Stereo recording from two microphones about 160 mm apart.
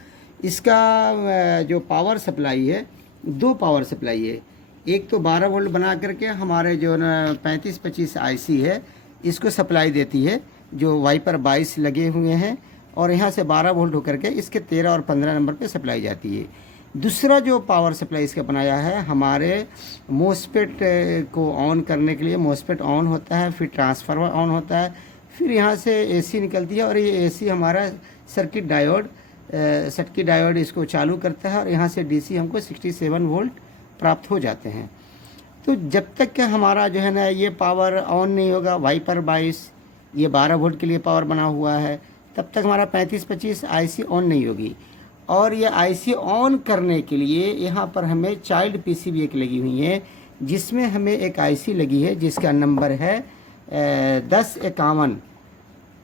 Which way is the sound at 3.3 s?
60° left (ahead or behind).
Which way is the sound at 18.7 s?
65° left (ahead or behind).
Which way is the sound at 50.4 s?
60° left (ahead or behind).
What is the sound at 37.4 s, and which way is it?
Speech, 50° left (ahead or behind).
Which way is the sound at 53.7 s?
40° left (ahead or behind).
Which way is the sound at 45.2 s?
45° left (ahead or behind).